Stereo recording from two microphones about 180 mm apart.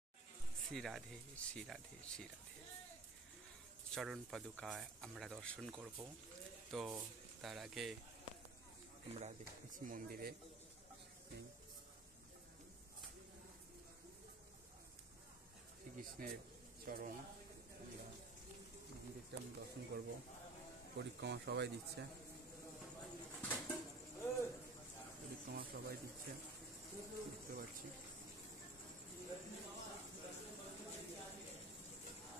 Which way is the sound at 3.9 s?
Centre (ahead or behind).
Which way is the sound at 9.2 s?
45° right (ahead or behind).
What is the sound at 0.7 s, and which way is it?
Speech, centre (ahead or behind).